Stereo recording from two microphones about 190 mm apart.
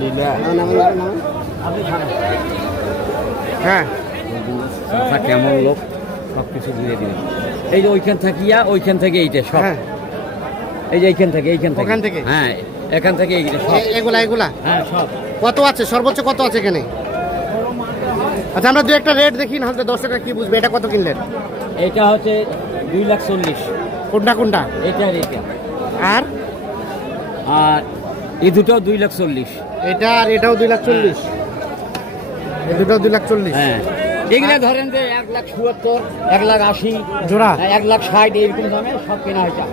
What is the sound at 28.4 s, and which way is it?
A man's voice, 60° left (ahead or behind).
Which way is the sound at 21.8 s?
30° left (ahead or behind).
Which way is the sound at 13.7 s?
Centre (ahead or behind).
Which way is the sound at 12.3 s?
60° left (ahead or behind).